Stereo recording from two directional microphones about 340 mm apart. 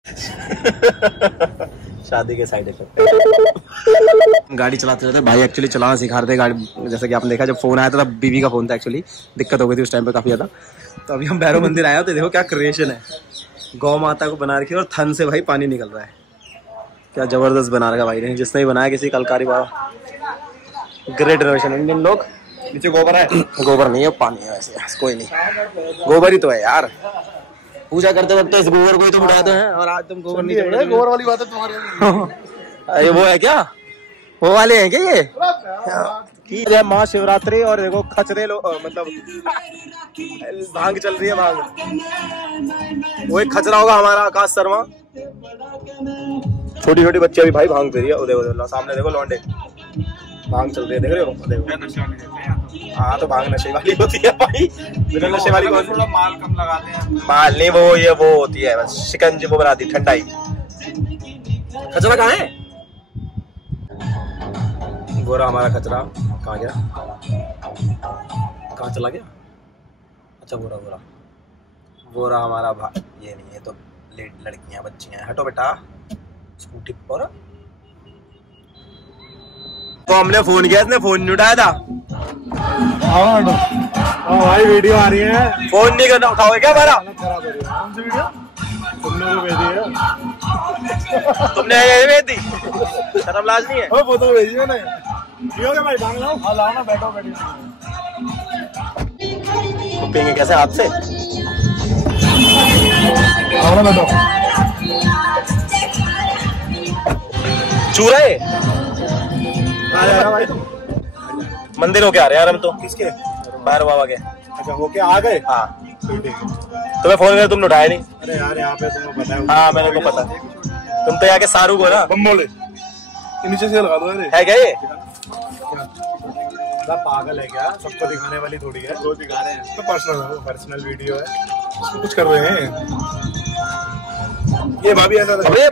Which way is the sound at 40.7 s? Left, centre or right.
Centre.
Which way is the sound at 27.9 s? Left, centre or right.
Centre.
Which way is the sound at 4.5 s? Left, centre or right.
Centre.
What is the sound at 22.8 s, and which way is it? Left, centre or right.
Speech, right.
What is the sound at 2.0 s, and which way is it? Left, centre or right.
Speech, centre.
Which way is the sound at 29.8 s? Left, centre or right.
Centre.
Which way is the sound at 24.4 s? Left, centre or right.
Centre.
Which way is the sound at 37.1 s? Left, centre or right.
Centre.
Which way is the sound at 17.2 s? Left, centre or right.
Centre.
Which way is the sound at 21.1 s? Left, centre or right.
Centre.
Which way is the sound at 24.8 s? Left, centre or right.
Centre.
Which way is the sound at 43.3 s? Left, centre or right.
Centre.